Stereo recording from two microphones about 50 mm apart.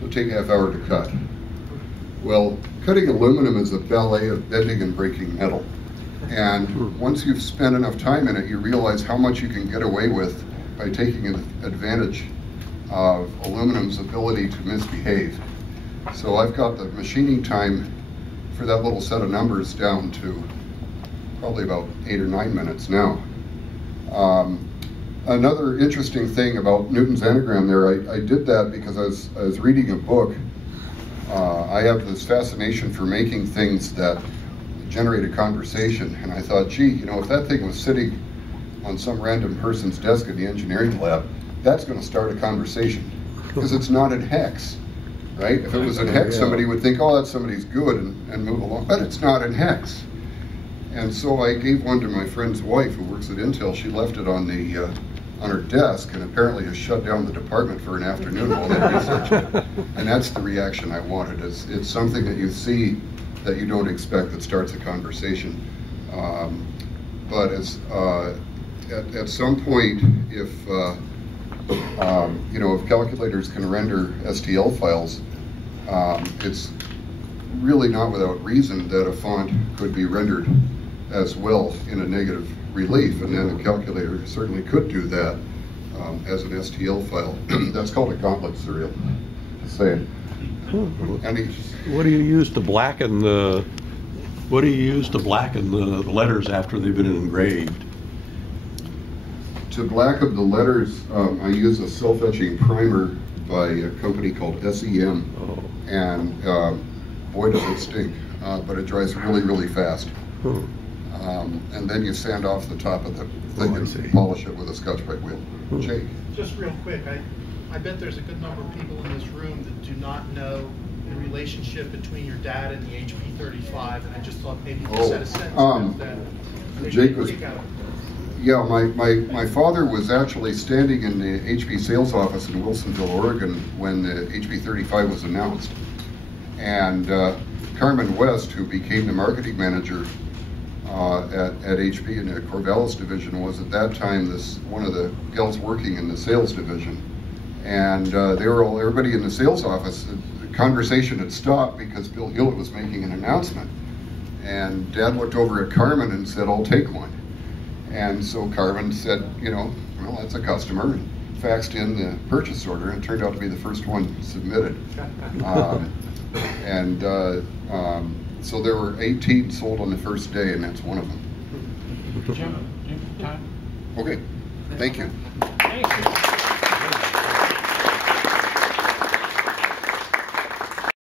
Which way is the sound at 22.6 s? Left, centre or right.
Centre.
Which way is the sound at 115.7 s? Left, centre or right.
Right.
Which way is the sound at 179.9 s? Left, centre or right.
Right.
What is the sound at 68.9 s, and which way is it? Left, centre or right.
A man's voice, centre.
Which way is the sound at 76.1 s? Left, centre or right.
Right.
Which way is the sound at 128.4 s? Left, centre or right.
Centre.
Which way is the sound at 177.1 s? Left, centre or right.
Right.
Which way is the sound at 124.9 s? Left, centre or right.
Right.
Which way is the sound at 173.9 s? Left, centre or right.
Centre.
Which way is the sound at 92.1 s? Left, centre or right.
Right.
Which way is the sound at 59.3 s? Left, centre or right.
Right.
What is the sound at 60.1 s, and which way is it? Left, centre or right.
Speech, centre.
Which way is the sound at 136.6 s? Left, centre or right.
Centre.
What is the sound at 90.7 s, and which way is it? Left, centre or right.
A man's voice, right.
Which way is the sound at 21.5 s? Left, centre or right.
Centre.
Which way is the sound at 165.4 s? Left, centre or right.
Right.